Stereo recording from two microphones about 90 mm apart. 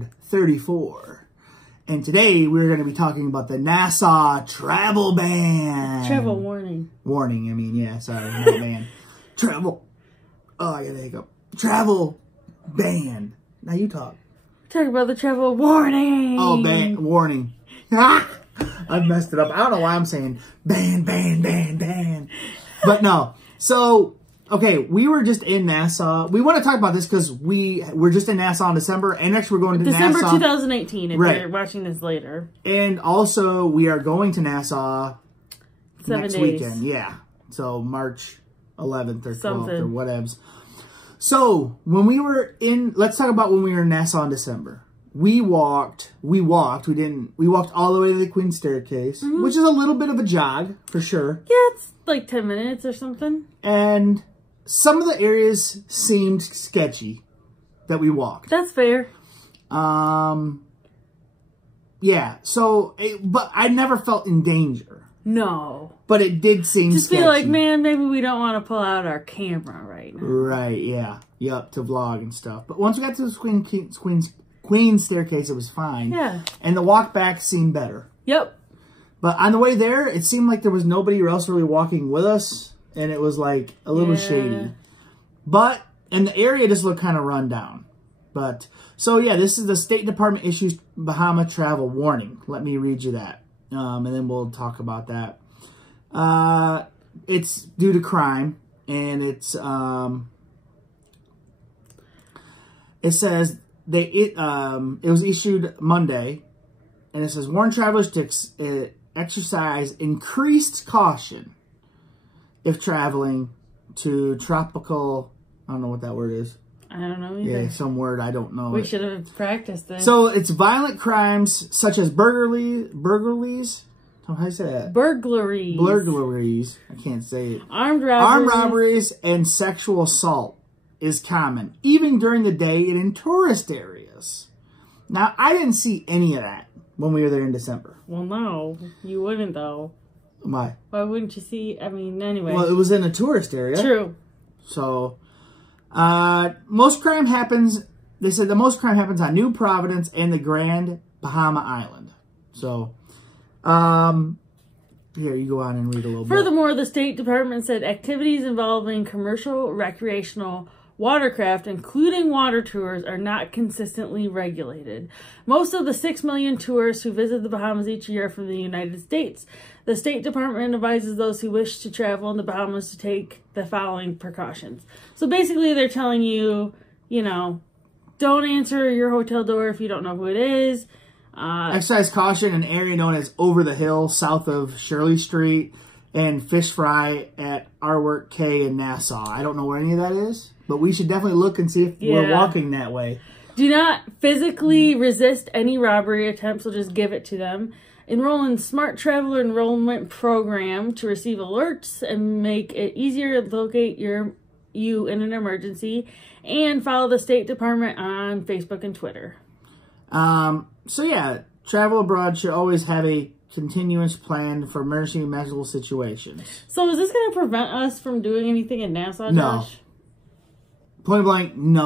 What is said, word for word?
thirty-four. And today we're going to be talking about the NASA travel ban. Travel warning. Warning, I mean, yeah, sorry, no ban. Travel. Oh, I got a hiccup. Travel ban. Now you talk. Talk about the travel warning. Oh, ban, warning. I've messed it up. I don't know why I'm saying ban, ban, ban, ban. But no. So, okay, we were just in Nassau. We want to talk about this because we were just in Nassau in December, and next we're going to December Nassau. December twenty eighteen, if right. you're watching this later. And also, we are going to Nassau Seven next days. weekend. Yeah. So, March eleventh or twelfth Something. or whatevs. So, when we were in, let's talk about when we were in Nassau in December. We walked, we walked, we didn't, we walked all the way to the Queen's Staircase, mm-hmm. which is a little bit of a jog, for sure. Yeah, it's like ten minutes or something. And some of the areas seemed sketchy that we walked. That's fair. Um, yeah, so, it, but I never felt in danger. No. But it did seem Just sketchy. Just feel like, man, maybe we don't want to pull out our camera right now. Right, yeah. Yup, to vlog and stuff. But once we got to the Queen, Queen's Queen's Staircase, it was fine. Yeah. And the walk back seemed better. Yep. But on the way there, it seemed like there was nobody else really walking with us. And it was like a little yeah. shady. But, and the area just looked kind of run down. But, so yeah, this is the State Department issues Bahama travel warning. Let me read you that. Um, and then we'll talk about that. Uh, it's due to crime. And it's, um, it says... They it um it was issued Monday, and it says warn travelers to ex uh, exercise increased caution if traveling to tropical. I don't know what that word is. I don't know either. Yeah, some word I don't know. We it. should have practiced this. So it's violent crimes such as burglary, burglaries. How do I say that? Burglaries. Burglaries. I can't say it. Armed robberies. Armed robberies and sexual assault is common, even during the day and in tourist areas. Now, I didn't see any of that when we were there in December. Well, no, you wouldn't, though. Why? Why wouldn't you see? I mean, anyway. Well, it was in a tourist area. True. So, uh, most crime happens, they said the most crime happens on New Providence and the Grand Bahama Island. So, um... here, you go on and read a little bit. Furthermore, the State Department said activities involving commercial, recreational, watercraft, including water tours, are not consistently regulated. Most of the six million tourists who visit the Bahamas each year are from the United States. The State Department advises those who wish to travel in the Bahamas to take the following precautions. So basically, they're telling you, you know, don't answer your hotel door if you don't know who it is. Uh, Exercise caution in an area known as Over the Hill, south of Shirley Street, and Fish Fry at Our Work K in Nassau. I don't know where any of that is, but we should definitely look and see if yeah. we're walking that way. Do not physically resist any robbery attempts, so just give it to them. Enroll in Smart Traveler Enrollment Program to receive alerts and make it easier to locate your you in an emergency. And follow the State Department on Facebook and Twitter. Um... So yeah, travel abroad should always have a continuous plan for emergency medical situations. So is this going to prevent us from doing anything in Nassau, Josh? No. Point blank, no.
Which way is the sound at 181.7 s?
55° right (ahead or behind).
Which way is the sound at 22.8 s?
50° right (ahead or behind).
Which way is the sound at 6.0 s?
5° left (ahead or behind).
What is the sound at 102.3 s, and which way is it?
Speech, 55° right (ahead or behind).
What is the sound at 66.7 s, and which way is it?
Speech, 50° right (ahead or behind).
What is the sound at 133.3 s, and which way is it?
A woman's voice, 50° right (ahead or behind).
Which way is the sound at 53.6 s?
50° right (ahead or behind).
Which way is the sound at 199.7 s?
5° left (ahead or behind).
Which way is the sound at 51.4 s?
15° left (ahead or behind).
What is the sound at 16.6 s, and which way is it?
Speech, 50° right (ahead or behind).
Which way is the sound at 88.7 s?
60° right (ahead or behind).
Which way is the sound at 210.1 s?
60° right (ahead or behind).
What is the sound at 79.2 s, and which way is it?
Speech, 55° right (ahead or behind).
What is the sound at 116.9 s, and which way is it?
Speech, 15° left (ahead or behind).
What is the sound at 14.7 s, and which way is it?
Speech, 20° left (ahead or behind).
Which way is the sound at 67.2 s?
15° left (ahead or behind).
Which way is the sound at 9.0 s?
50° right (ahead or behind).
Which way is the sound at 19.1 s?
35° right (ahead or behind).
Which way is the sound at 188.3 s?
60° right (ahead or behind).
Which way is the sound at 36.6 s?
30° right (ahead or behind).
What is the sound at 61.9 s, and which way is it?
Speech, 50° right (ahead or behind).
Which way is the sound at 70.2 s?
50° right (ahead or behind).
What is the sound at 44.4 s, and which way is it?
Speech, 45° right (ahead or behind).